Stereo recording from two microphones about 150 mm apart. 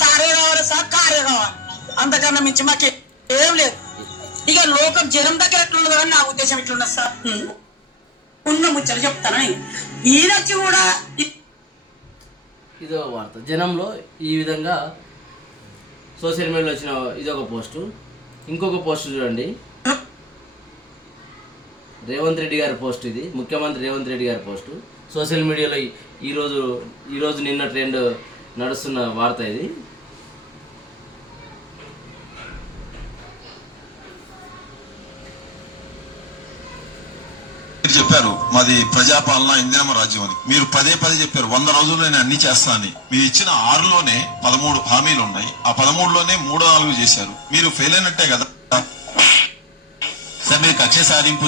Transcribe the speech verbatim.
కారే కావాలి సార్, కారే కావాలి, అంతకన్నా మించి మాకు ఏం లేదు. ఇక లోకం జనం దగ్గర ఎట్లుండదు అని నా ఉద్దేశం ఇట్లున్నది సార్. ఉన్న ముచ్చట చెప్తాను. ఈయనొచ్చి కూడా ఇదొక వార్త జనంలో ఈ విధంగా సోషల్ మీడియాలో వచ్చిన ఇదొక పోస్టు. ఇంకొక పోస్ట్ చూడండి, రేవంత్ రెడ్డి గారి పోస్ట్. ఇది ముఖ్యమంత్రి రేవంత్ రెడ్డి గారి పోస్టు. సోషల్ మీడియాలో ఈరోజు ఈరోజు నిన్న ట్రెండ్ నడుస్తున్న వార్త ఇది. చెప్పారు మాది ప్రజాపాలన ఇందిరమ్మ రాజ్యం అని. మీరు పదే పదే చెప్పారు వంద రోజుల్లో నేను అన్ని చేస్తా అని. మీరు ఇచ్చిన ఆరులోనే పదమూడు హామీలు ఉన్నాయి. ఆ పదమూడులోనే మూడు నాలుగు చేశారు. మీరు ఫెయిల్ అయినట్టే కదా సార్. మీరు కక్ష సాధింపు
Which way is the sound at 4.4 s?
30° left (ahead or behind).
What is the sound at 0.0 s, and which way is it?
Music, 20° left (ahead or behind).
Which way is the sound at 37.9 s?
25° left (ahead or behind).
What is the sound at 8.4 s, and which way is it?
A woman's voice, 15° left (ahead or behind).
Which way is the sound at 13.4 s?
10° right (ahead or behind).